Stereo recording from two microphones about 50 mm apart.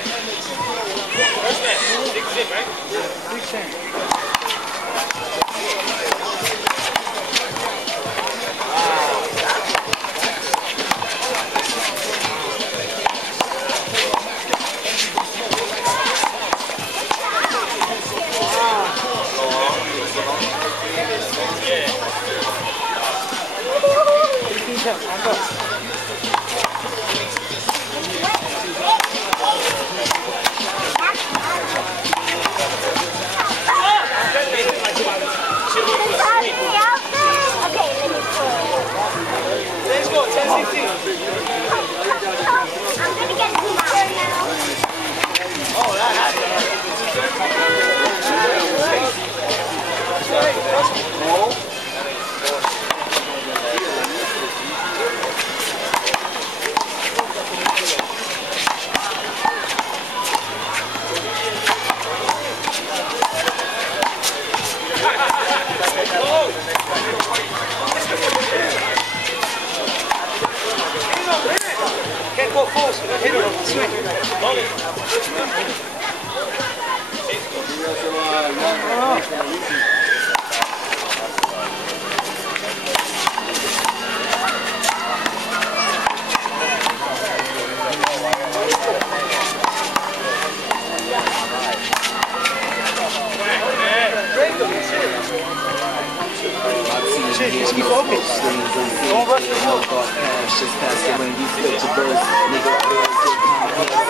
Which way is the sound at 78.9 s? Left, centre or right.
Left.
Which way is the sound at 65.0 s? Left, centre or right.
Left.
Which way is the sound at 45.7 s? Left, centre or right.
Centre.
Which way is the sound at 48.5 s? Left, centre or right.
Left.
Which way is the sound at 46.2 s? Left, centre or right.
Left.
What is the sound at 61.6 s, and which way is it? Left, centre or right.
Music, centre.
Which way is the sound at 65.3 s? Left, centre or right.
Left.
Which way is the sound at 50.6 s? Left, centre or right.
Left.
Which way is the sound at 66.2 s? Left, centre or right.
Centre.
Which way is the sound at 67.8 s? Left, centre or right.
Centre.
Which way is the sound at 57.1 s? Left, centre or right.
Centre.